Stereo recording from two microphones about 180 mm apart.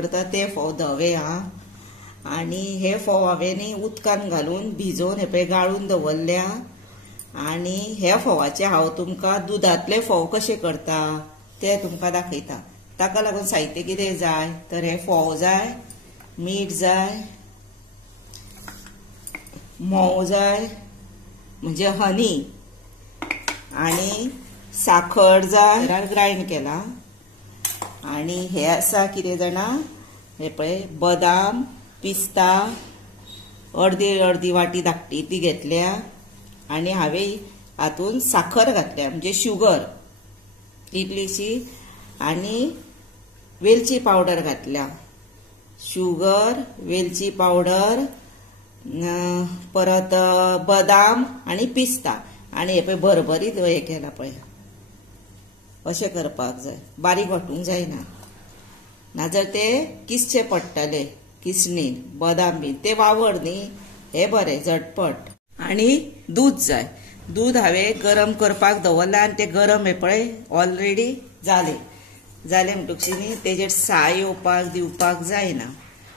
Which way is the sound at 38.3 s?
35° left (ahead or behind).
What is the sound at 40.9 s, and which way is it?
A woman's voice, 40° left (ahead or behind).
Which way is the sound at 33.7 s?
40° left (ahead or behind).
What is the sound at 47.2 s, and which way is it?
Mantra, 45° left (ahead or behind).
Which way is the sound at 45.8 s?
45° left (ahead or behind).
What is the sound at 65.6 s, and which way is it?
Speech, 60° left (ahead or behind).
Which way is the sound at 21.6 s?
50° left (ahead or behind).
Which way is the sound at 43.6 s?
45° left (ahead or behind).